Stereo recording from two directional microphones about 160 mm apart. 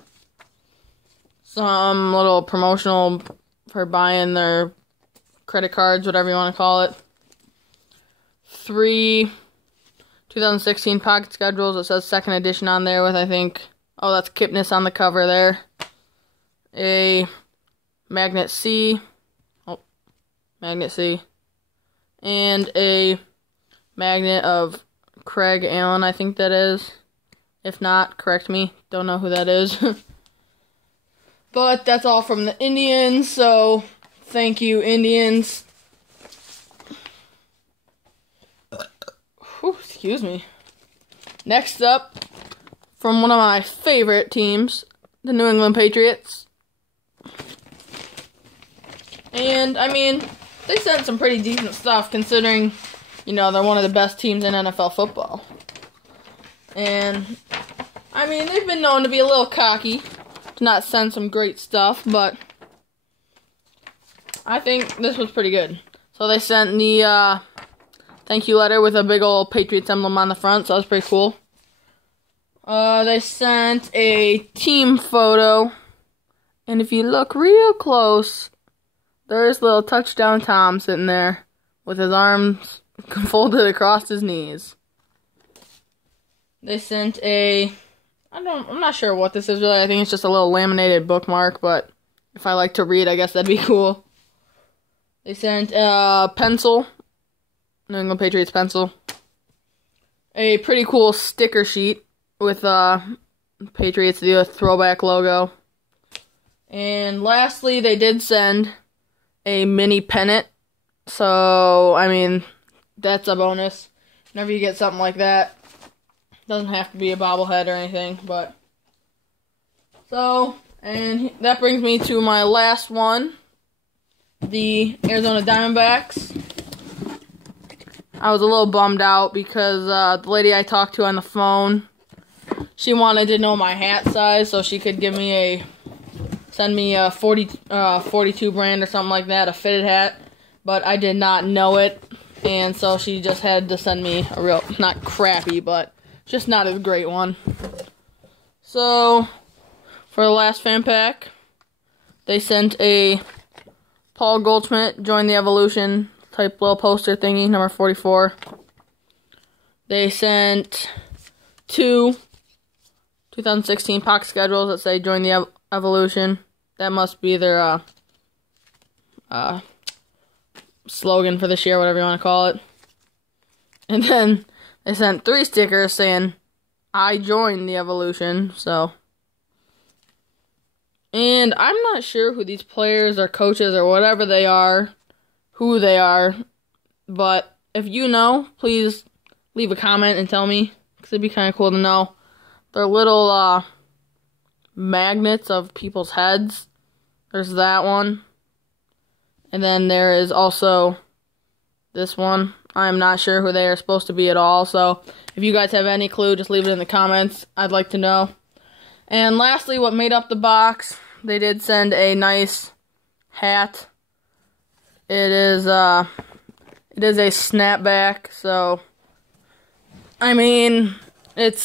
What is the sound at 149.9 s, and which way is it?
Speech, 40° left (ahead or behind).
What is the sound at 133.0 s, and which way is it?
Speech, 35° left (ahead or behind).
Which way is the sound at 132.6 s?
30° left (ahead or behind).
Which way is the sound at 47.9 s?
45° left (ahead or behind).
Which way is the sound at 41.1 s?
50° left (ahead or behind).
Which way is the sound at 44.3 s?
25° left (ahead or behind).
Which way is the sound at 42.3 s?
25° left (ahead or behind).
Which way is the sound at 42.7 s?
30° left (ahead or behind).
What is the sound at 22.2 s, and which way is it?
Speech, 25° left (ahead or behind).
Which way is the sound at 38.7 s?
30° left (ahead or behind).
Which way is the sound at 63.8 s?
45° left (ahead or behind).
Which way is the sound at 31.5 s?
50° left (ahead or behind).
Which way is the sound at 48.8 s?
45° left (ahead or behind).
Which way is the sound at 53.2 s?
35° left (ahead or behind).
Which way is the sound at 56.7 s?
40° left (ahead or behind).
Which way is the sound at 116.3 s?
40° left (ahead or behind).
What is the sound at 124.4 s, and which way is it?
Speech, 45° left (ahead or behind).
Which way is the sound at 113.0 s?
30° left (ahead or behind).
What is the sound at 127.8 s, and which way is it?
Speech, 15° left (ahead or behind).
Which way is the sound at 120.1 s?
45° left (ahead or behind).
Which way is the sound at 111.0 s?
10° left (ahead or behind).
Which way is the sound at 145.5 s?
50° left (ahead or behind).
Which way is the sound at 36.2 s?
Centre (ahead or behind).